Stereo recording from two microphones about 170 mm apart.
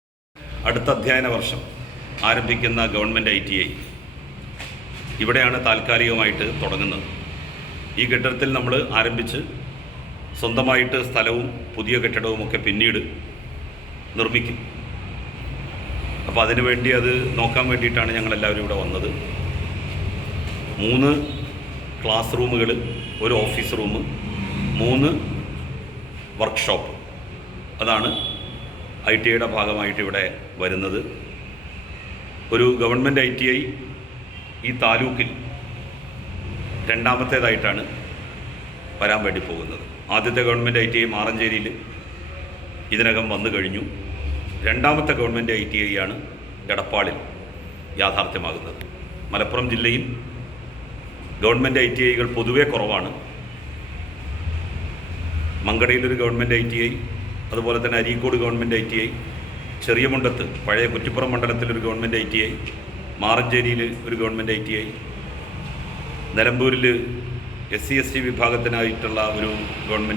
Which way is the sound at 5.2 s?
15° left (ahead or behind).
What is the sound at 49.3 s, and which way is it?
A man's voice, 20° left (ahead or behind).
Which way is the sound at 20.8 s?
20° left (ahead or behind).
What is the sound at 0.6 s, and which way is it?
A man's voice, 15° left (ahead or behind).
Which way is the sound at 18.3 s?
10° right (ahead or behind).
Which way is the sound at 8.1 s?
15° left (ahead or behind).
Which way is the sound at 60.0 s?
15° left (ahead or behind).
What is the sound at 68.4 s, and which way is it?
A man's voice, 15° left (ahead or behind).